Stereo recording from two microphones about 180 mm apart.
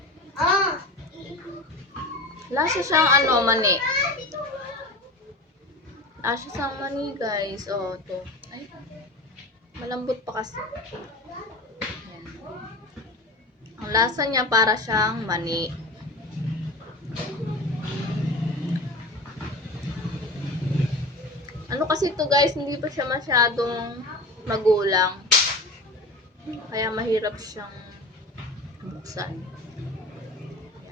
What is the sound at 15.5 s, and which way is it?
A woman's voice, 20° right (ahead or behind).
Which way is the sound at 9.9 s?
20° right (ahead or behind).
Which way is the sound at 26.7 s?
20° right (ahead or behind).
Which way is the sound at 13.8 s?
20° right (ahead or behind).